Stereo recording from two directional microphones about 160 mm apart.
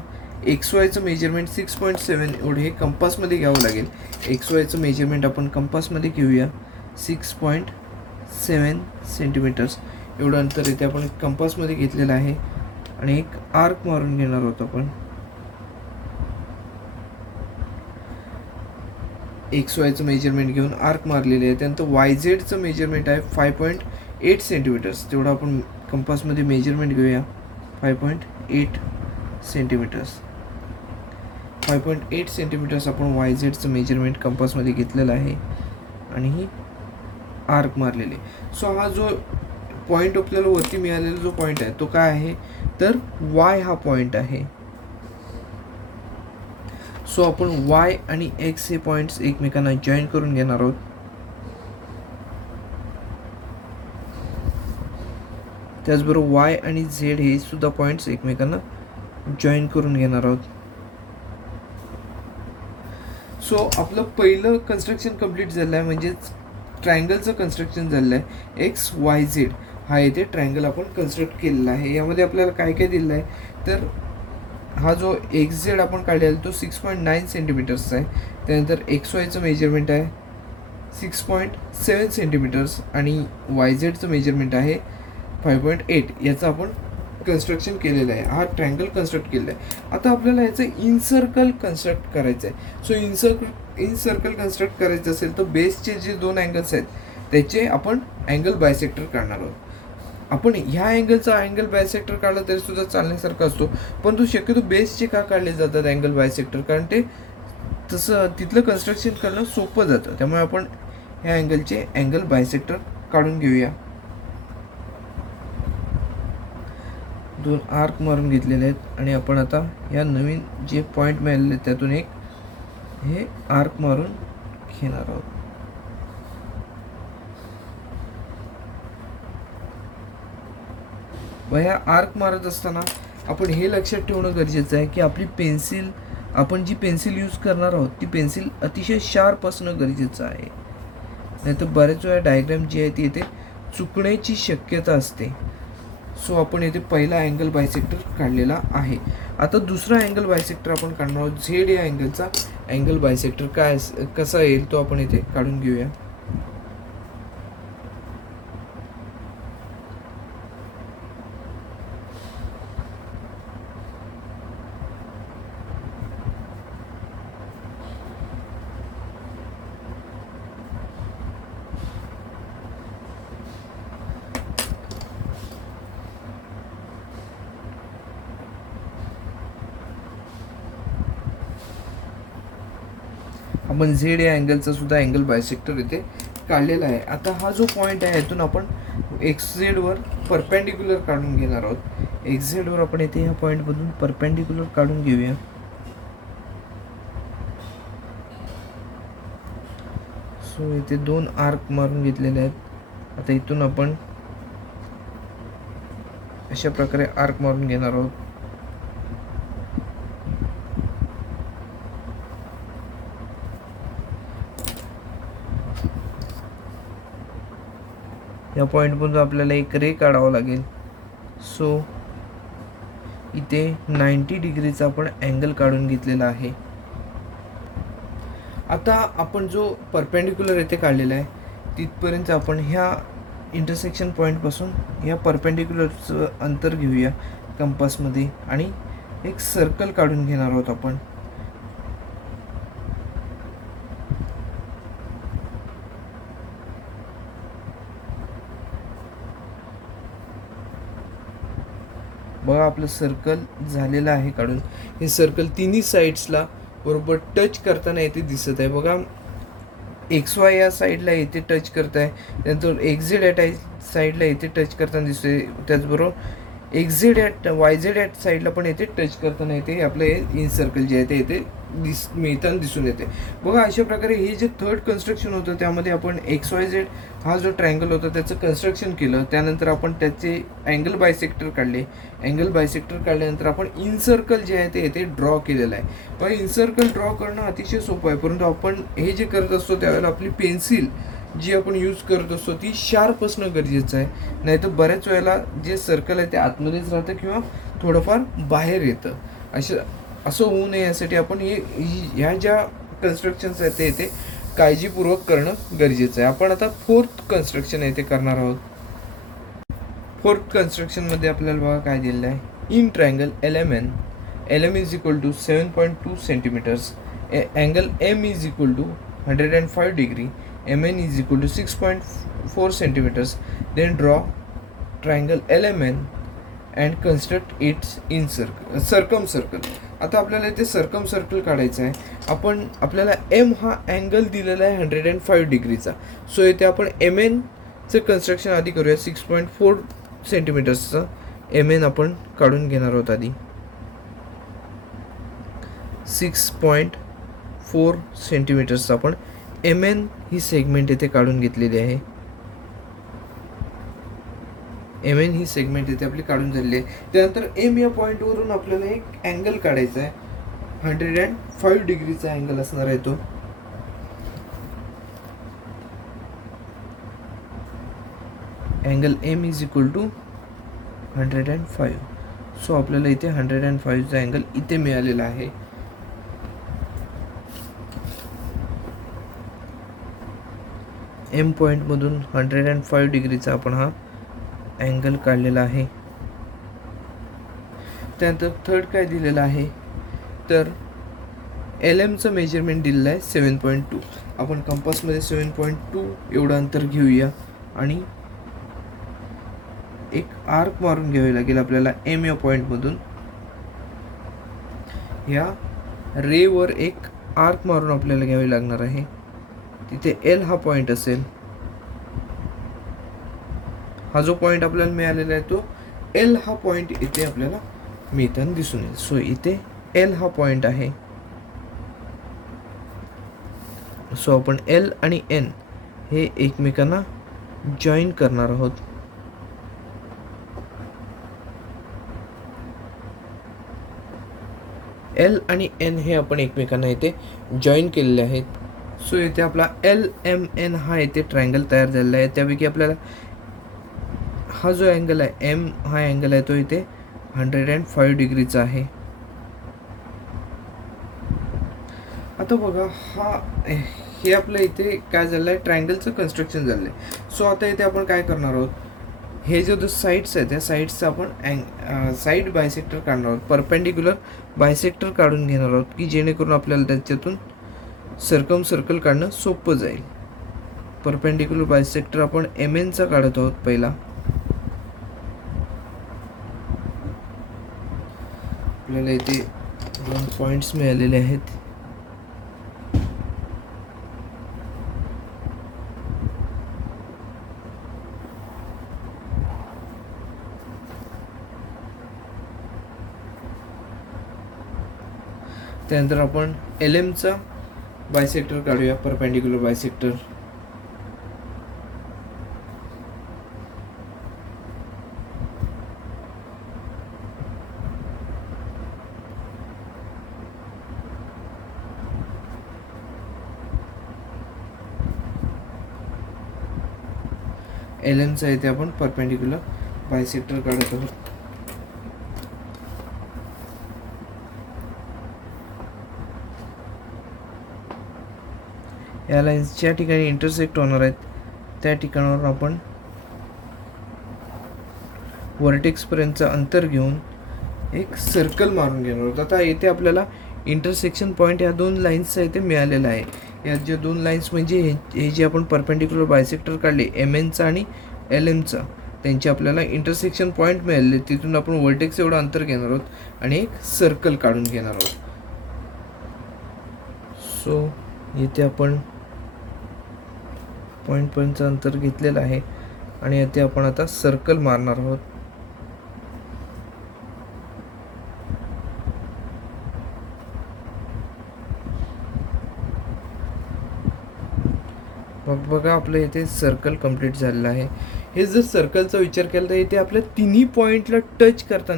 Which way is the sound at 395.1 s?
65° left (ahead or behind).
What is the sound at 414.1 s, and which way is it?
A man's voice, 75° left (ahead or behind).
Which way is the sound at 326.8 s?
75° left (ahead or behind).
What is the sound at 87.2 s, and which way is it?
Speech, 65° left (ahead or behind).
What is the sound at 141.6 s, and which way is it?
Speech, 85° left.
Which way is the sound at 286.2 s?
85° left.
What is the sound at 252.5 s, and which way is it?
Speech, 90° left.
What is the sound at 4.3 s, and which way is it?
Speech, 55° left (ahead or behind).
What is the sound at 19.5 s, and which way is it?
Speech, 70° left (ahead or behind).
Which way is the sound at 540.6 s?
70° left (ahead or behind).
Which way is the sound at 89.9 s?
70° left (ahead or behind).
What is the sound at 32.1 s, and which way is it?
Speech, 65° left (ahead or behind).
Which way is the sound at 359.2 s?
55° left (ahead or behind).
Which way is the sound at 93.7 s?
60° left (ahead or behind).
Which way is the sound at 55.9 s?
80° left.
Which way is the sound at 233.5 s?
85° left.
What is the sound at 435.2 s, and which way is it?
Speech, 75° left (ahead or behind).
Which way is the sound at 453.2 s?
55° left (ahead or behind).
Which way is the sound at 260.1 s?
75° left (ahead or behind).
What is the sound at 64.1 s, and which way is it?
Speech, 75° left (ahead or behind).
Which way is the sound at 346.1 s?
90° left.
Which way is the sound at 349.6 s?
90° left.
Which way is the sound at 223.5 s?
90° left.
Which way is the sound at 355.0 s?
90° left.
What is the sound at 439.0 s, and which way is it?
Speech, 55° left (ahead or behind).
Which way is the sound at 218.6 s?
90° left.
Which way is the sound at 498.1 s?
55° left (ahead or behind).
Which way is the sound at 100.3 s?
75° left (ahead or behind).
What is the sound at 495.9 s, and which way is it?
Speech, 60° left (ahead or behind).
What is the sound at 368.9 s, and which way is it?
Speech, 90° left.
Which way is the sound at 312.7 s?
75° left (ahead or behind).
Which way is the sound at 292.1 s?
55° left (ahead or behind).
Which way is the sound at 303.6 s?
65° left (ahead or behind).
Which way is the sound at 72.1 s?
80° left.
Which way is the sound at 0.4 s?
80° left.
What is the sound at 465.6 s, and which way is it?
Speech, 75° left (ahead or behind).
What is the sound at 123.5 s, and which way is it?
Speech, 90° left.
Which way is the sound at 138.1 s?
90° left.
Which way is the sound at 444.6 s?
75° left (ahead or behind).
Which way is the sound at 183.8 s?
80° left.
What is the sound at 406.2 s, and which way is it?
A man's voice, 70° left (ahead or behind).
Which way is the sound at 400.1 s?
85° left.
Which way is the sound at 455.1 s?
50° left (ahead or behind).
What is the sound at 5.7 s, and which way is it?
Speech, 85° left.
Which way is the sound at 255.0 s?
50° left (ahead or behind).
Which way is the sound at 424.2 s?
80° left.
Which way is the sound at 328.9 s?
60° left (ahead or behind).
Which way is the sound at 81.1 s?
75° left (ahead or behind).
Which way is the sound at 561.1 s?
85° left.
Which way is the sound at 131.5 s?
90° left.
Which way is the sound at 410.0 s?
75° left (ahead or behind).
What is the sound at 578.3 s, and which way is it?
Speech, 50° left (ahead or behind).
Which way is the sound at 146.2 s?
75° left (ahead or behind).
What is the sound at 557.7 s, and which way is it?
Speech, 90° left.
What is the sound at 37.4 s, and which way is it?
Speech, 75° left (ahead or behind).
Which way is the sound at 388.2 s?
65° left (ahead or behind).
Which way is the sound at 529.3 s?
90° left.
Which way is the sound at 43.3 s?
80° left.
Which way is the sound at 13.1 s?
90° left.